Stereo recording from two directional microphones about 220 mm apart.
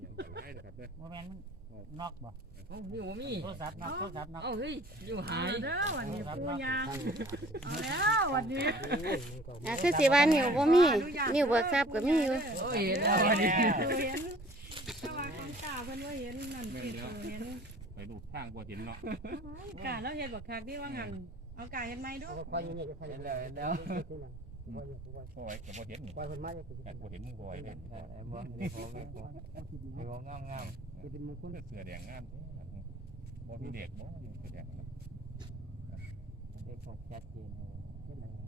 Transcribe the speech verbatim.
อย่างไรนะครับเนี่ยโมเมนต์น็อกบ่โอ้ยมีโทรศัพท์น็อกโทรศัพท์น็อกเอ้าเฮ้ยอยู่หายเด้อวันนี้ปูยางเอาแล้ววันนี้อ่ะคือสิว่านิ้วบ่มีนิ้วเบิกทรัพย์ก็มีอยู่เห็นแล้ววันนี้เห็นถ้าว่าของตาเพิ่นว่าเห็นนั่นเห็นไปดูทางบ่เห็นเนาะกาแล้วเฮ็ดบ่คักดิว่างั้นเอากาเฮ็ดใหม่ดูค่อยอยู่นี่ค่อยเห็นแล้วเห็นแล้วโอ้ยก็บ่เห็นปล่อยเพิ่นมาจังซี่บ่เห็นมึงบ่อยเด้บ่นี่บ่บ่บ่งามๆสิเป็นมงคลเสื้อแดงงามบ่มีเด็กบ่เสื้อแดงเด็กของชัดเจน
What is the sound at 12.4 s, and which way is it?
Speech, 45° right (ahead or behind).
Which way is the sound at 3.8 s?
45° right (ahead or behind).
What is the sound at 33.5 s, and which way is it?
Speech, 45° right (ahead or behind).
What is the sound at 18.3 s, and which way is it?
Speech, 45° right (ahead or behind).